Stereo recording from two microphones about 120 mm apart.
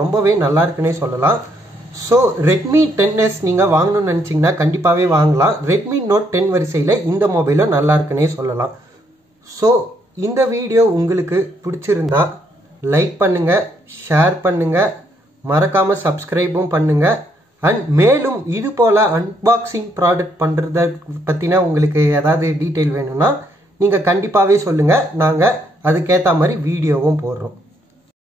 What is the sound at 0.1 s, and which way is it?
Speech, 20° right (ahead or behind).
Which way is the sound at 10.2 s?
25° right (ahead or behind).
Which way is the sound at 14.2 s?
20° right (ahead or behind).